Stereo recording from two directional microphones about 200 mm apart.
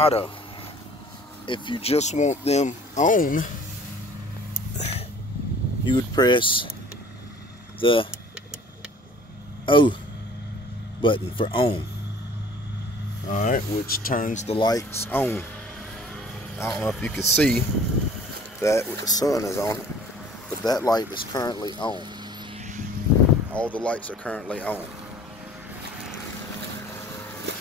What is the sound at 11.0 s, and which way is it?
Speech, 25° left (ahead or behind).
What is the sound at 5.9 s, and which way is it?
Speech, 20° left (ahead or behind).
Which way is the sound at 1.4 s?
25° left (ahead or behind).